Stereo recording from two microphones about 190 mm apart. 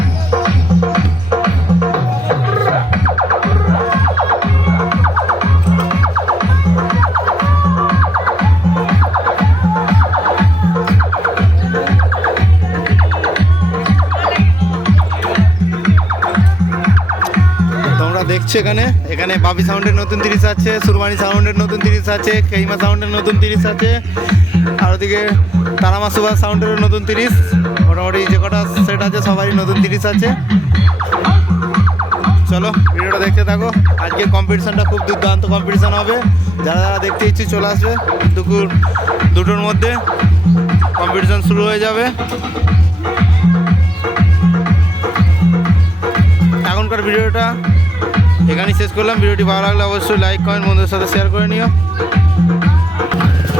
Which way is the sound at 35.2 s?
25° left (ahead or behind).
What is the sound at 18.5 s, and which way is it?
Speech, 40° left (ahead or behind).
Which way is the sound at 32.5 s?
Centre (ahead or behind).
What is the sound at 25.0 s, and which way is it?
Music, 5° left (ahead or behind).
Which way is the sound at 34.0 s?
10° left (ahead or behind).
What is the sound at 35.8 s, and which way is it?
Music, 20° left (ahead or behind).